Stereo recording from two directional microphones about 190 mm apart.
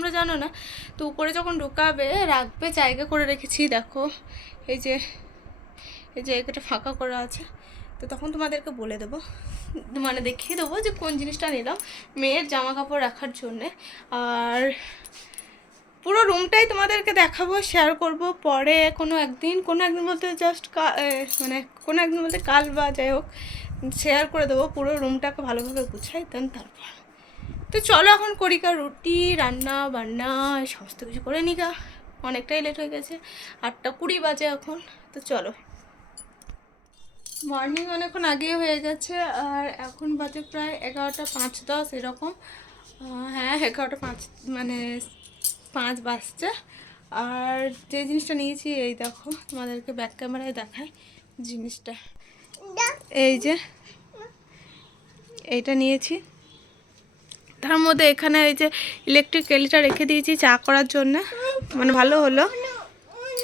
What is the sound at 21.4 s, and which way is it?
Speech, 5° left (ahead or behind).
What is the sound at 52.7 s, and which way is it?
Babbling, 5° left (ahead or behind).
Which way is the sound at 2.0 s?
30° left (ahead or behind).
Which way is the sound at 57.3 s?
10° right (ahead or behind).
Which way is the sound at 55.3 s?
5° right (ahead or behind).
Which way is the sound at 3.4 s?
45° right (ahead or behind).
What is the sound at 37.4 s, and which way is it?
Speech, 10° left (ahead or behind).